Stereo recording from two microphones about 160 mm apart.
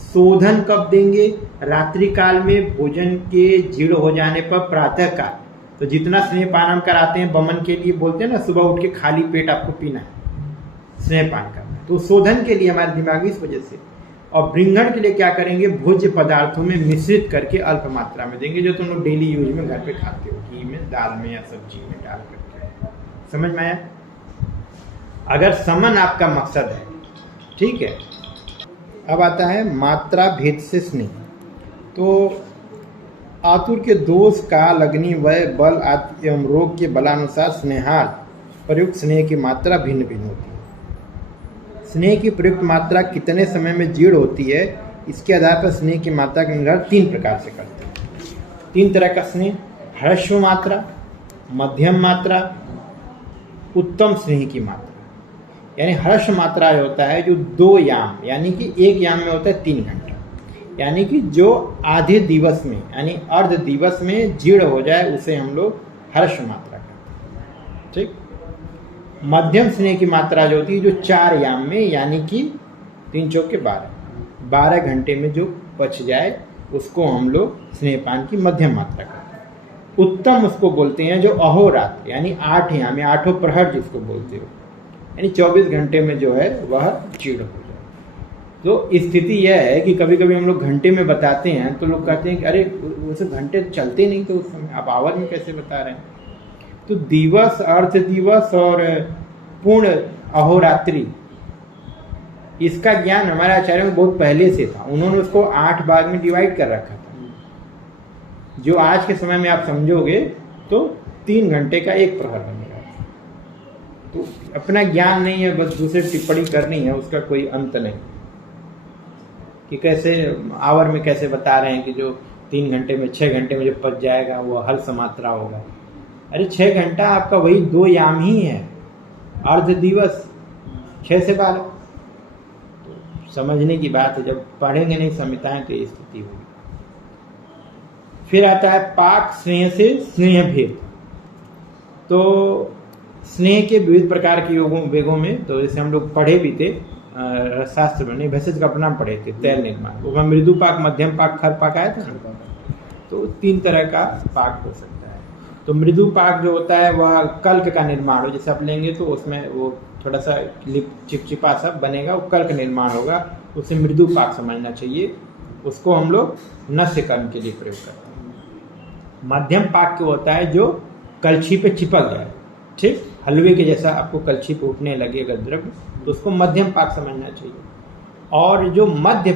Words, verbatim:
शोधन कब देंगे? रात्रि काल में भोजन के जीर्ण हो जाने पर प्रातः काल। तो जितना स्नेह पान हम कराते हैं बमन के लिए बोलते हैं ना, सुबह उठ के खाली पेट आपको पीना है, स्नेह पान करना है, तो शोधन के लिए हमारे दिमाग इस वजह से। और ब्रिंघण के लिए क्या करेंगे? भोज्य पदार्थों में मिश्रित करके अल्प मात्रा में देंगे, जो तुम लोग डेली यूज में घर पे खाते हो, घी में, दाल में या सब्जी में डाल करके। समझ में आया? अगर समन आपका मकसद है, ठीक है। अब आता है मात्रा भेद से स्नेह। तो आतुर के दोष का लगनी वय बल आदि एवं रोग के बलानुसार स्नेहाल प्रयुक्त स्नेह की मात्रा भिन्न भिन्न होती है। स्नेह की प्रयुक्त मात्रा कितने समय में जीर्ण होती है, इसके आधार पर स्नेह की मात्रा का निर्धारण तीन प्रकार से करते हैं। तीन तरह का स्नेह: ह्रस्व मात्रा, मध्यम मात्रा, उत्तम स्नेह की मात्रा। यानी ह्रस्व मात्रा होता है जो दो याम यानी कि एक याम में होता है तीन घंटा, यानी कि जो आधे दिवस में यानी अर्ध दिवस में जीर्ण हो जाए उसे हम लोग ह्रस्व मात्रा कहते हैं, ठीक। मध्यम स्नेह की मात्रा जो होती है जो चार याम में यानी कि तीन चौके बारह बारह घंटे में जो पच जाए उसको हम लोग स्नेहपान की मध्यम मात्रा कहते हैं। उत्तम उसको बोलते हैं जो अहोरात्र यानी आठ याम में आठों प्रहर जिसको बोलते हो, यानी चौबीस घंटे में जो है वह जीर्ण हो जाए। तो स्थिति यह है कि कभी कभी हम लोग घंटे में बताते हैं तो लोग कहते हैं कि अरे वो सब घंटे चलते नहीं तो उस समय आप आवर में कैसे बता रहे हैं? तो दिवस, अर्ध दिवस और पूर्ण अहोरात्रि, इसका ज्ञान हमारे आचार्यों में बहुत पहले से था। उन्होंने उसको आठ भाग में डिवाइड कर रखा था। जो आज के समय में आप समझोगे तो तीन घंटे का एक प्रहर बनेगा। तो अपना ज्ञान नहीं है, बस दूसरे टिप्पणी करनी है, उसका कोई अंत नहीं कि कैसे आवर में कैसे बता रहे हैं कि जो तीन घंटे में छः घंटे में जो पच जाएगा वो हर्ष मात्रा होगा। अरे छः घंटा आपका वही दो याम ही है, अर्ध दिवस छः से बारह। तो समझने की बात है, जब पढ़ेंगे नहीं संहिताएं तो ये स्थिति होगी। फिर आता है पाक स्नेह से स्नेह भेद। तो स्नेह के विविध प्रकार के योगों वेगों में, तो जैसे हम लोग पढ़े भी थे शास्त्र में, भेषज का अपना पढ़े थे तैल निर्माण, वो मृदु पाक, मध्यम पाक, खर पाक आया था। तो तीन तरह का पाक हो सकता है। तो मृदु पाक जो होता है वह कल्क का निर्माण हो, जैसे आप लेंगे तो उसमें वो थोड़ा सा चिपचिपा सा बनेगा, वो कल्क निर्माण होगा, उसे मृदु पाक समझना चाहिए। उसको हम लोग नस्य कर्म के लिए प्रयोग करते हैं। मध्यम पाक जो होता है जो कलछी पे चिपक जाए, ठीक, हलवे के जैसा आपको कलछी पे उठने लगे अगर द्रव्य, तो उसको मध्यम पाक समझना चाहिए। और जो मध्य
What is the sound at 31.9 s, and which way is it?
Speech, 60° right (ahead or behind).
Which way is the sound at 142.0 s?
60° right (ahead or behind).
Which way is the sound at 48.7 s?
55° right (ahead or behind).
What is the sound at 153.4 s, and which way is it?
A man's voice, 60° right (ahead or behind).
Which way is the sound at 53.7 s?
55° right (ahead or behind).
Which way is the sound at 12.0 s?
70° right (ahead or behind).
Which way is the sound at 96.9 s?
55° right (ahead or behind).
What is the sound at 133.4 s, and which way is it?
Speech, 55° right (ahead or behind).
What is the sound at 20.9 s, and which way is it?
A man's voice, 65° right (ahead or behind).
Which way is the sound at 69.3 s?
55° right (ahead or behind).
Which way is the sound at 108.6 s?
50° right (ahead or behind).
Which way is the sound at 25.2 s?
60° right (ahead or behind).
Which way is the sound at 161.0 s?
60° right (ahead or behind).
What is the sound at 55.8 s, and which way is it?
A man's voice, 55° right (ahead or behind).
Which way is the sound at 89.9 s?
50° right (ahead or behind).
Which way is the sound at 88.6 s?
55° right (ahead or behind).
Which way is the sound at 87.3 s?
75° right (ahead or behind).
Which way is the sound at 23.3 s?
65° right (ahead or behind).